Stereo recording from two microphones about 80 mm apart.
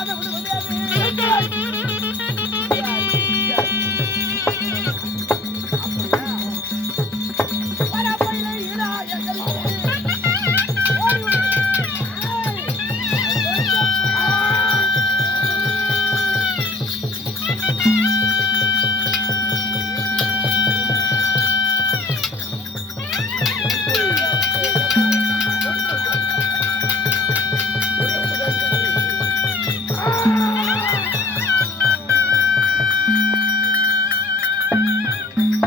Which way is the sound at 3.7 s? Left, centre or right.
Right.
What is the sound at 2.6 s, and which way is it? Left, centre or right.
Music, left.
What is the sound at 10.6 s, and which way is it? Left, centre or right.
Music, right.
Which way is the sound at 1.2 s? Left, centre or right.
Left.